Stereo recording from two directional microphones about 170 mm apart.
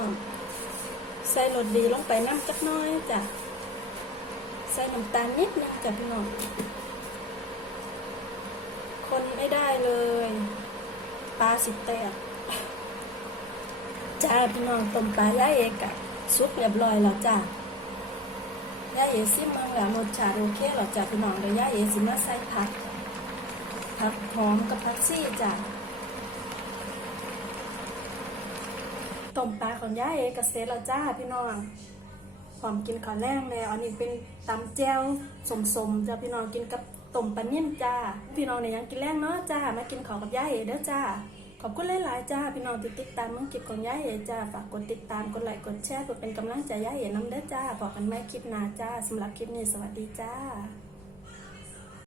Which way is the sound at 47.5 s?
15° right (ahead or behind).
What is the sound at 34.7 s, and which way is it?
A woman's voice, 15° right (ahead or behind).